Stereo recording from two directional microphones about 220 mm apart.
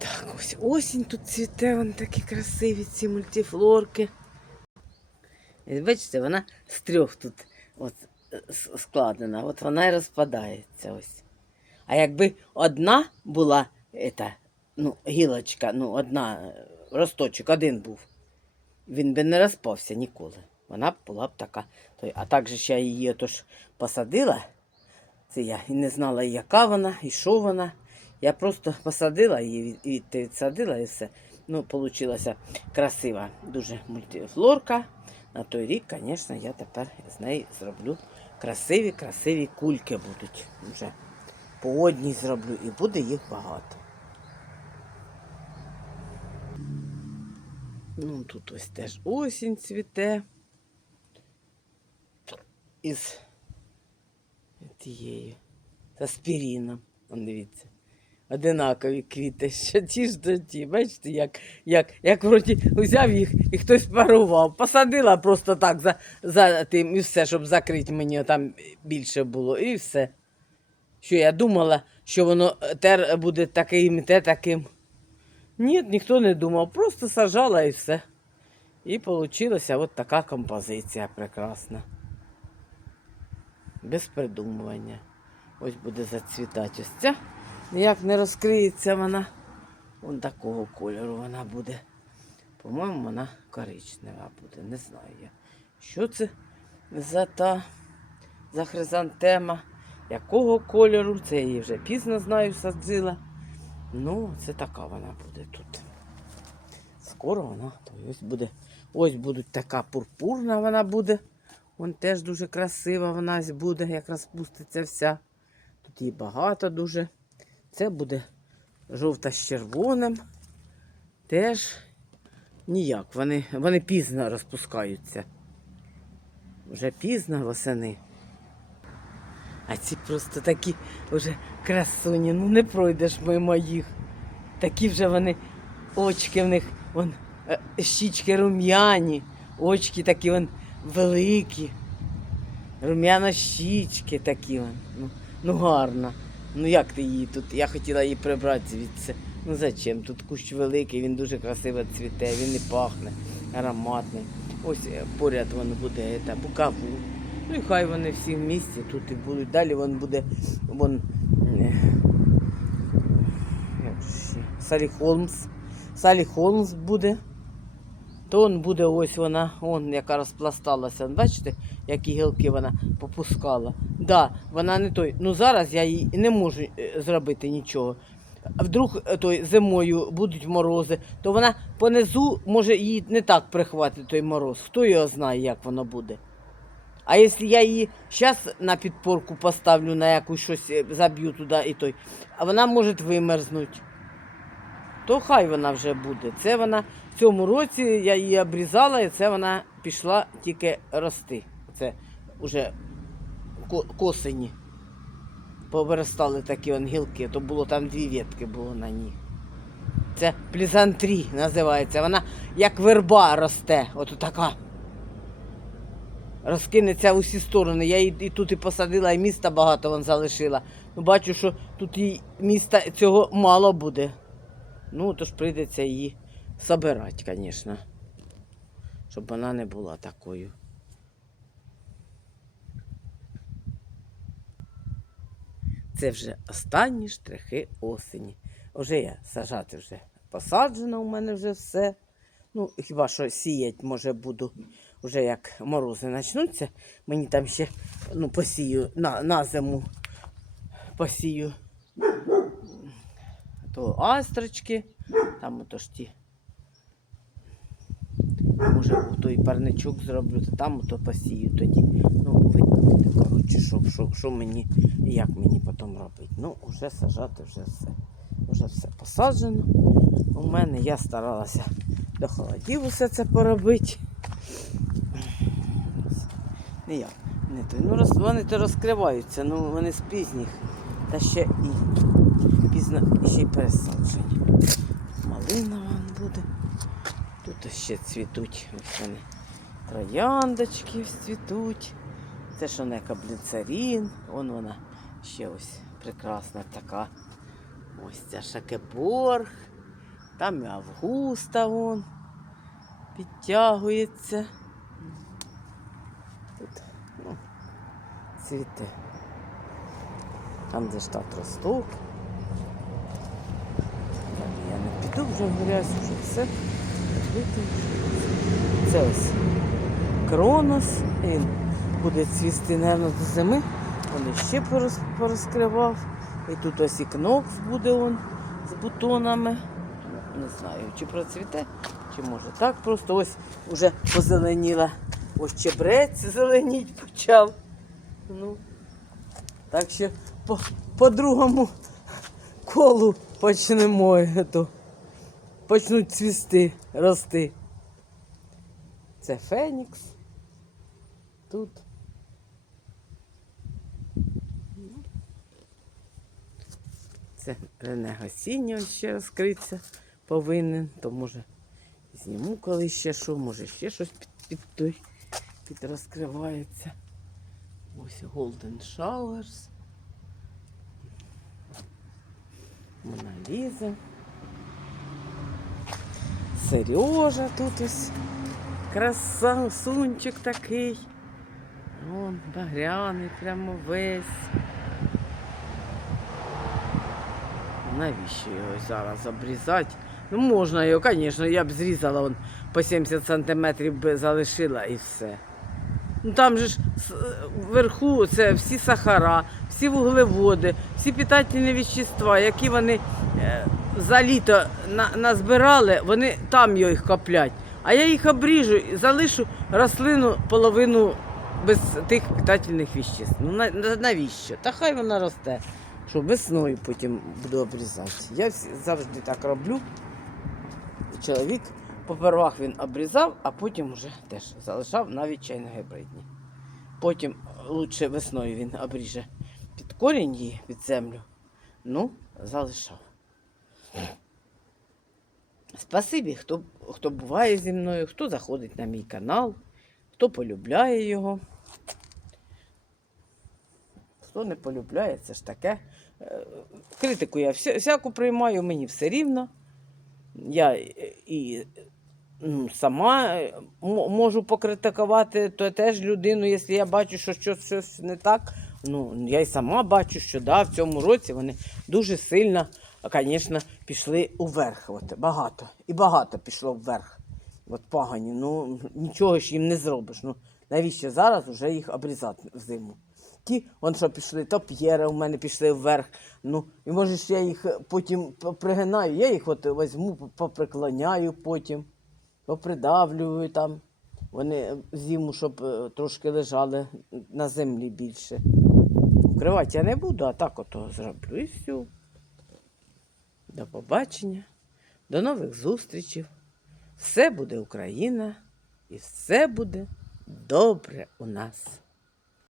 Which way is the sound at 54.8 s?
Centre (ahead or behind).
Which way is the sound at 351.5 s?
15° left (ahead or behind).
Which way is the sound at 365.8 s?
15° left (ahead or behind).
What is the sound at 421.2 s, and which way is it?
Speech, 15° left (ahead or behind).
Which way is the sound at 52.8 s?
5° left (ahead or behind).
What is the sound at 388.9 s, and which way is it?
Speech, 5° left (ahead or behind).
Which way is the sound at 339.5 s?
10° left (ahead or behind).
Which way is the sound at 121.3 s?
5° left (ahead or behind).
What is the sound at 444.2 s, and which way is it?
Speech, 10° right (ahead or behind).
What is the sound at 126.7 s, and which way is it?
Speech, 10° right (ahead or behind).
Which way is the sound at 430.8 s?
5° left (ahead or behind).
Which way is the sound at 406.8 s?
5° left (ahead or behind).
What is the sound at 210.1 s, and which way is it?
Speech, 5° left (ahead or behind).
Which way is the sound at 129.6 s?
Centre (ahead or behind).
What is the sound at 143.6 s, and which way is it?
Speech, 5° left (ahead or behind).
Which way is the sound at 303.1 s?
Centre (ahead or behind).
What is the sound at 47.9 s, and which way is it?
Speech, centre (ahead or behind).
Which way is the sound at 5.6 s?
5° right (ahead or behind).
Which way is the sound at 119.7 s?
10° left (ahead or behind).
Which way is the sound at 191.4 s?
5° left (ahead or behind).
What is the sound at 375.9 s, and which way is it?
Whip, 5° left (ahead or behind).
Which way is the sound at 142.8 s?
5° left (ahead or behind).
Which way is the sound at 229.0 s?
Centre (ahead or behind).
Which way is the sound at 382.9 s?
5° left (ahead or behind).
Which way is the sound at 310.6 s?
15° left (ahead or behind).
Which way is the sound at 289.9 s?
10° left (ahead or behind).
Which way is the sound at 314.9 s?
10° left (ahead or behind).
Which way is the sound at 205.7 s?
5° left (ahead or behind).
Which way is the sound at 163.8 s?
10° left (ahead or behind).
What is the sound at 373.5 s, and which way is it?
Speech, 10° left (ahead or behind).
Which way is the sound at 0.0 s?
5° left (ahead or behind).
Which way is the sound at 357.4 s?
10° right (ahead or behind).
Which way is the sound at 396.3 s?
5° left (ahead or behind).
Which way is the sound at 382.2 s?
5° left (ahead or behind).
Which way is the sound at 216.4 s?
5° left (ahead or behind).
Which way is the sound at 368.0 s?
5° left (ahead or behind).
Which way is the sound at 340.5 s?
15° left (ahead or behind).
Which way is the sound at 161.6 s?
15° left (ahead or behind).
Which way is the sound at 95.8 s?
5° left (ahead or behind).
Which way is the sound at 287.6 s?
Centre (ahead or behind).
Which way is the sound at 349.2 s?
15° left (ahead or behind).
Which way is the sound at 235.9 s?
Centre (ahead or behind).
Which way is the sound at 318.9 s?
10° left (ahead or behind).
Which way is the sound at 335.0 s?
15° left (ahead or behind).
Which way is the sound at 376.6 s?
20° left (ahead or behind).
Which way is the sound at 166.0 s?
15° left (ahead or behind).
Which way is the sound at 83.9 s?
5° left (ahead or behind).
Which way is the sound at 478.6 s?
15° left (ahead or behind).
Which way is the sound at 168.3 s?
5° left (ahead or behind).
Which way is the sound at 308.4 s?
15° left (ahead or behind).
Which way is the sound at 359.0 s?
10° right (ahead or behind).